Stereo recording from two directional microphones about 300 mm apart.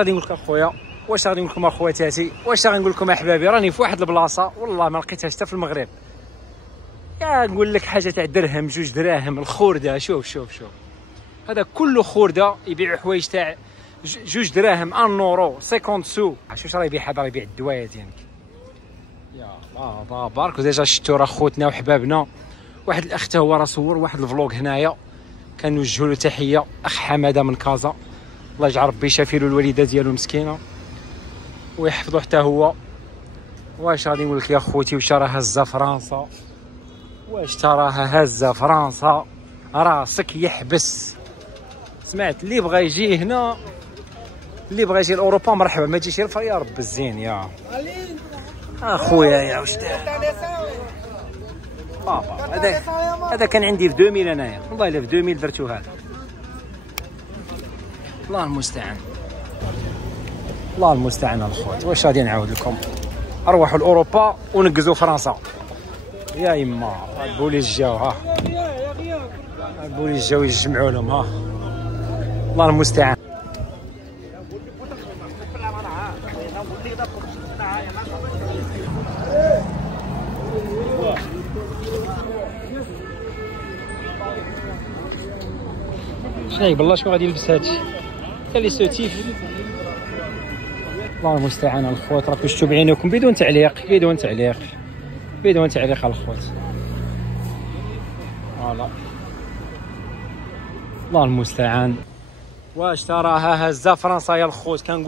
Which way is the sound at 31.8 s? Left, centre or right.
Centre.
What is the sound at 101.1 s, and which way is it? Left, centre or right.
Speech, centre.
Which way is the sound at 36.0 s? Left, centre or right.
Right.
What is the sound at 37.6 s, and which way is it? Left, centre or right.
Speech, centre.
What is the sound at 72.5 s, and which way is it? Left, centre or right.
Speech, centre.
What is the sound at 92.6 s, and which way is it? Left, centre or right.
Speech, left.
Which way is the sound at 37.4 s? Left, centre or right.
Right.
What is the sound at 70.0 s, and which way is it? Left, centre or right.
Speech, centre.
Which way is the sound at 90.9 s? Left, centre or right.
Centre.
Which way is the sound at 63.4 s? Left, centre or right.
Centre.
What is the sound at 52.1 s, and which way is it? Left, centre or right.
A man's voice, centre.